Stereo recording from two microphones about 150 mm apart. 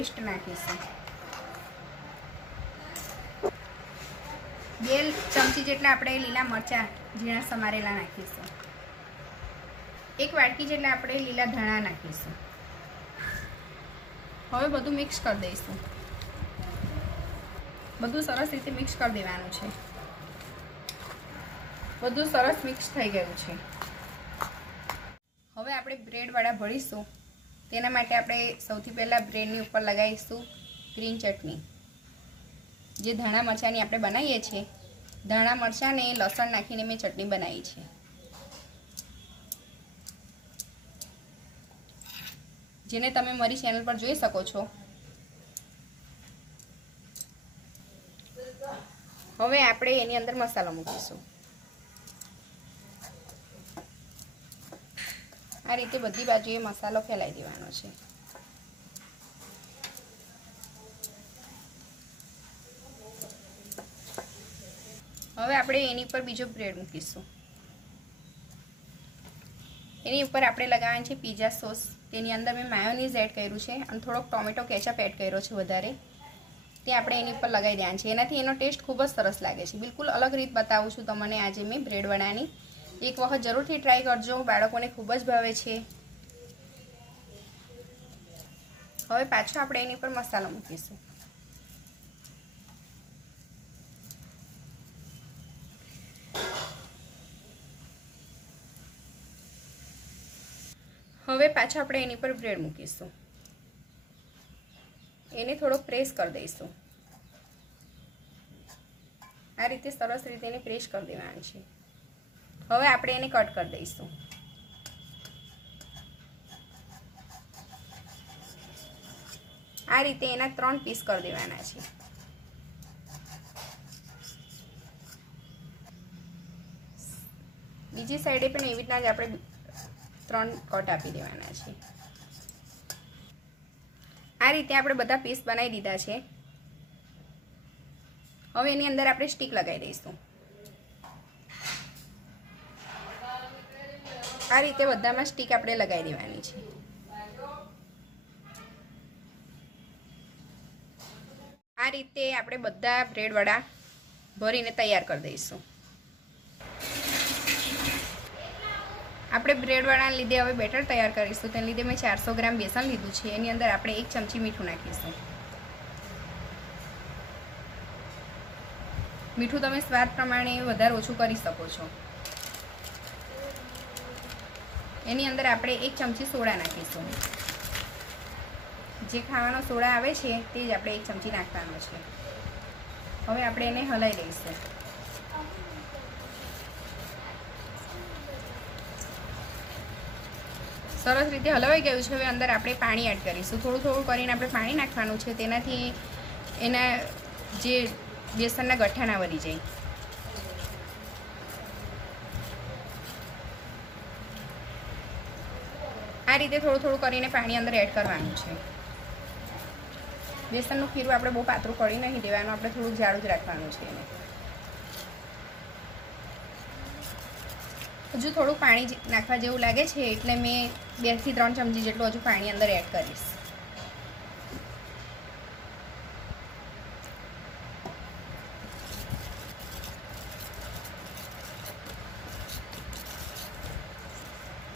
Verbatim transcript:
Paste નાખીશું. બે ચમચી જેટલા આપણે લીલા મરચાં ઝીણા સમારેલા નાખીશું. એક વાટકી જેટલા આપણે લીલા ધાણા નાખીશું. હવે બધું મિક્સ કરી દઈશું. બધું સરસ રીતે મિક્સ કરી દેવાનું છે. બધું સરસ મિક્સ થઈ ગયું છે. હવે આપણે બ્રેડવાળા ભરીશું. તેના માટે આપણે સૌથી પહેલાં બ્રેડની ઉપર લગાવીશું ગ્રીન ચટણી. જે ધાણા મરચાંની આપણે બનાવીએ છીએ, ધાણા મરચાંને લસણ નાખીને મેં ચટણી બનાવી છે. જેને તમે મારી ચેનલ પર જોઈ શકો છો. હવે આપણે એની અંદર મસાલો મૂકીશું. આ રીતે બધી બાજુએ મસાલો ફેલાઈ દેવાનો છે. હવે આપણે એની પર બીજો બ્રેડ મૂકીશું. એની ઉપર આપણે લગાવવાની છે પીઝા સોસ. તેની અંદર મેં માયોનીઝ એડ કર્યું છે અને થોડોક ટોમેટો કેચઅપ એડ કર્યો છે વધારે. તે આપણે એની ઉપર લગાવી દેવાનું છે. એનાથી એનો ટેસ્ટ ખૂબ જ સરસ લાગે છે. બિલકુલ અલગ રીત બતાવું છું તમને આજે મેં બ્રેડવડાની. એક વખત જરૂરથી ટ્રાય કરજો, બાળકોને ખૂબ જ ભાવે છે. હવે પાછો આપણે એની પર મસાલો મૂકીશું. હવે પાછો આપણે એની પર બ્રેડ મૂકીશું. એને થોડો પ્રેસ કરી દઈશું. આ રીતે સરસ રીતે એને પ્રેસ કરી દેવાનું છે. હવે આપણે એને કટ કરી દઈશું. આ રીતે એના ત્રણ પીસ કરી દેવાના છે. બીજી સાઈડે પણ એવી રીતના જ આપણે ત્રણ કટ આપી દેવાના છે. આ રીતે આપણે બધા પીસ બનાવી દીધા છે. હવે એની અંદર આપણે સ્ટીક લગાવી દઈશું. આ રીતે બધામાં સ્ટીક આપણે લગાવી દેવાની છે. આ રીતે આપણે બધા બ્રેડ વડા ભરીને તૈયાર કરી દઈશું. આપણે બ્રેડ વડાને લીધે હવે બેટર તૈયાર કરીશું. તેને લીધે મેં ચારસો ગ્રામ બેસન લીધું છે. એની અંદર આપણે એક ચમચી મીઠું નાખીશું. મીઠું તમે સ્વાદ પ્રમાણે વધારે ઓછું કરી શકો છો. એની અંદર આપણે એક ચમચી સોડા નાખીશું. જે ખાવાનો સોડા આવે છે તે જ આપણે એક ચમચી નાખવાનો છે. હવે આપણે એને હલાવી દઈશું. સરસ રીતે હલવાઈ ગયું છે. હવે અંદર આપણે પાણી એડ કરીશું. થોડું થોડું કરીને આપણે પાણી નાખવાનું છે. તેનાથી એના જે બેસનના ગઠ્ઠા ના વળી જાય. આ રીતે થોડું થોડું કરીને પાણી અંદર એડ કરવાનું છે. બેસનનું ખીરું આપણે બહુ પાતળું કરી નહીં દેવાનું. આપણે થોડુંક જાડું જ રાખવાનું છે એને. હજુ થોડું પાણી નાખવા જેવું લાગે છે એટલે મેં બે થી ત્રણ ચમચી જેટલું હજુ પાણી અંદર એડ કરીશ.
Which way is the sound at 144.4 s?
25° right (ahead or behind).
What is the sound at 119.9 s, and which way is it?
A woman's voice, 20° right (ahead or behind).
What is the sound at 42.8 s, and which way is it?
A woman's voice, 30° right (ahead or behind).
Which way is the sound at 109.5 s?
20° right (ahead or behind).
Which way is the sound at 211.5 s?
15° right (ahead or behind).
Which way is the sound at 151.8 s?
5° right (ahead or behind).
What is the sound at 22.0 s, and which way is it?
A woman's voice, 10° right (ahead or behind).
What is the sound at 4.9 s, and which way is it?
A woman's voice, 5° right (ahead or behind).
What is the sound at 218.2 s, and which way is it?
A woman's voice, 20° right (ahead or behind).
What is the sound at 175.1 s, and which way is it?
A woman's voice, 5° right (ahead or behind).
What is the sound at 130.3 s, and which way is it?
A woman's voice, 30° right (ahead or behind).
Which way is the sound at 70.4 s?
10° right (ahead or behind).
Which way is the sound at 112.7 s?
15° right (ahead or behind).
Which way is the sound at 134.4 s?
10° right (ahead or behind).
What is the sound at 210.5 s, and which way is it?
A woman's voice, 15° right (ahead or behind).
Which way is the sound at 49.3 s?
15° right (ahead or behind).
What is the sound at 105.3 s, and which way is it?
A woman's voice, 15° right (ahead or behind).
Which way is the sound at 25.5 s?
20° right (ahead or behind).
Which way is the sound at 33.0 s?
30° right (ahead or behind).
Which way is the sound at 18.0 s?
10° right (ahead or behind).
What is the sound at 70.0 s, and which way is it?
Speech, 5° right (ahead or behind).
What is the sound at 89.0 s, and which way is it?
A woman's voice, 15° right (ahead or behind).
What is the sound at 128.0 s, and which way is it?
A woman's voice, 25° right (ahead or behind).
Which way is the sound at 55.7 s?
25° right (ahead or behind).